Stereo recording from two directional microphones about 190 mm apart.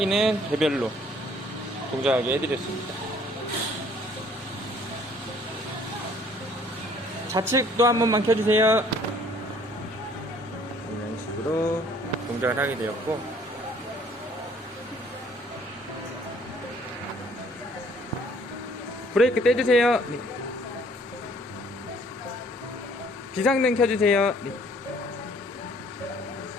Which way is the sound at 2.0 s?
5° right (ahead or behind).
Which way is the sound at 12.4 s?
10° right (ahead or behind).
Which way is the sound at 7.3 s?
15° right (ahead or behind).